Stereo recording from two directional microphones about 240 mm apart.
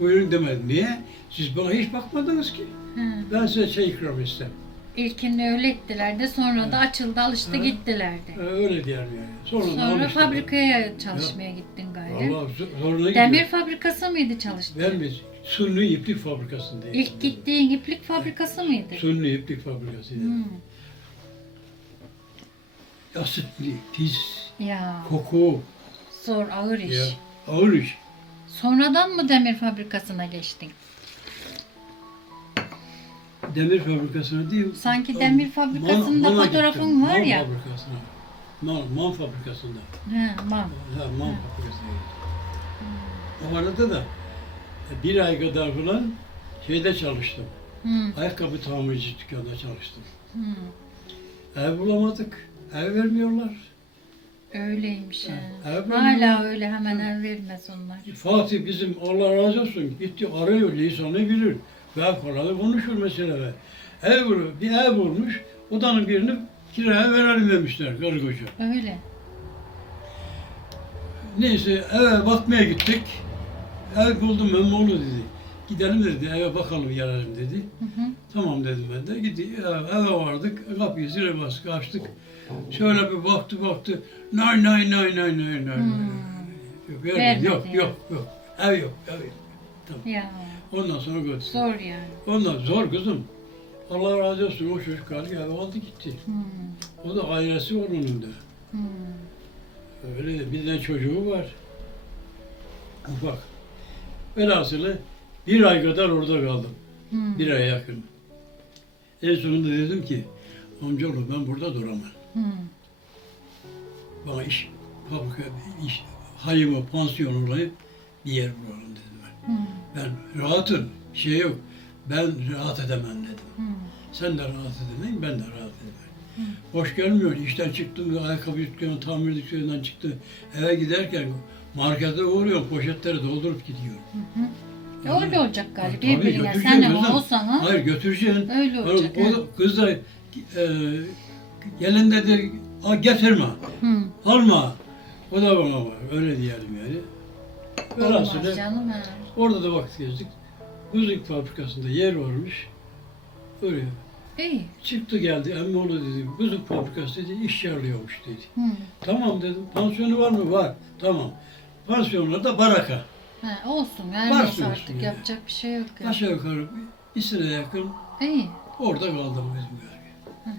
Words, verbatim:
Buyurun demedim. Niye? Siz bana hiç bakmadınız ki. Hı. Ben size çay ikram istem. İlkinde öyle ettiler de sonra evet. da açıldı, alıştı, evet. gittiler de. Öyle diyelim yani. Sonra, sonra fabrikaya çalışmaya ya. gittin gayri. Allah, Demir fabrikası mıydı çalıştın? Ben mi? Sunni iplik fabrikasındaydım. İlk gittiğin iplik fabrikası mıydı? Sunni iplik fabrikasıydı. Hmm. Asitli, pis, ya. koku. Zor, ağır iş. Ya, ağır iş. Sonradan mı demir fabrikasına geçtin? Demir fabrikasına değil. Sanki demir fabrikasında man, fotoğrafın gittim. var man ya. Fabrikasına. Man, man fabrikasında. He, man. Ha, man He. fabrikasına. Hmm. O arada da bir ay kadar falan şeyde çalıştım. Hmm. Ayakkabı tamirci dükkanında çalıştım. Hmm. Ev bulamadık. Ev vermiyorlar. Öyleymiş he. Hala öyle hemen ev vermez onlar. Fatih bizim Allah razı olsun gitti arıyor, lisanı bilir. Fevkalade konuşur mesela. Ev bir ev bulmuş, odanın birini kiraya verelim demişler karı koca. Öyle. Neyse eve bakmaya gittik. Ev buldum Memmoğlu dedi. Gidelim dedi, eve bakalım gelelim dedi. Hı hı. Tamam dedim ben de. Gittik eve, eve vardık, kapıyı zile bastık, açtık. Şöyle bir baktı baktı. Nay nay nay nay nay nay. Hmm. Yok, yok, yok, yok, yok. Ev yok, ev yok. Tamam. Ya. Ondan sonra götürdüm. Zor yani. Ondan zor kızım. Allah razı olsun o çocuk kaldı eve aldı gitti. Hmm. O da ailesi var onun da. Hmm. Öyle de bir de çocuğu var. Ufak. Velhasılı bir ay kadar orada kaldım. Hmm. Bir aya yakın. En sonunda dedim ki amcaoğlu ben burada duramam. Hmm. Bana iş, fabrika, iş, hayımı, pansiyon olayım bir yer bulalım dedim ben. Hmm. Ben rahatım, bir şey yok. Ben rahat edemem dedim. Hmm. Sen de rahat edemeyin, ben de rahat edemem. Hmm. Boş gelmiyor. İşten çıktım, ayakkabı dükkanı, tamir dükkanından çıktı. Eve giderken markete uğruyorum, poşetleri doldurup gidiyorum. Hı hı. Yani, öyle olacak galiba birbirine. Sen de olsan ha? Hayır götüreceksin. Öyle olacak. O, o kız da e, gelin dedi, getirme, hı. alma. O da bana var. Öyle diyelim yani. Olmaz canım ha. Orada da vakit geçtik. Buzluk fabrikasında yer varmış. Öyle. İyi. Çıktı geldi, emmoğlu dedi, buzluk fabrikası dedi, iş yarlıyormuş dedi. Hı. Tamam dedim, pansiyonu var mı? Var. Tamam. Pansiyonlarda baraka. He, olsun yani neyse artık yani. Yapacak bir şey yok. Yani. Aşağı yukarı bir sene yakın İyi. orada kaldım bizim yani.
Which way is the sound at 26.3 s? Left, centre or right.
Right.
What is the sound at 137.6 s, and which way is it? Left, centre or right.
A man's voice, left.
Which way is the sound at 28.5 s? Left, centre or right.
Right.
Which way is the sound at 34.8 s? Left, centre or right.
Right.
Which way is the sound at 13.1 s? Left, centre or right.
Right.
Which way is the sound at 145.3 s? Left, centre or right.
Left.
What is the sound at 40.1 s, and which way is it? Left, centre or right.
A woman's voice, right.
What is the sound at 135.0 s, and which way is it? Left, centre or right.
Speech, right.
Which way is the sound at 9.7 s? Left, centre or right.
Right.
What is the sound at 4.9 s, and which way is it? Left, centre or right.
A woman's voice, right.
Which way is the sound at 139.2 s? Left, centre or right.
Left.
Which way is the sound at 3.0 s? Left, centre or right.
Right.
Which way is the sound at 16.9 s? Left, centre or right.
Right.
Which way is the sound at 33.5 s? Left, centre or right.
Left.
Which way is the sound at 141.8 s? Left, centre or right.
Left.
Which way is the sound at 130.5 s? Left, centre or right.
Left.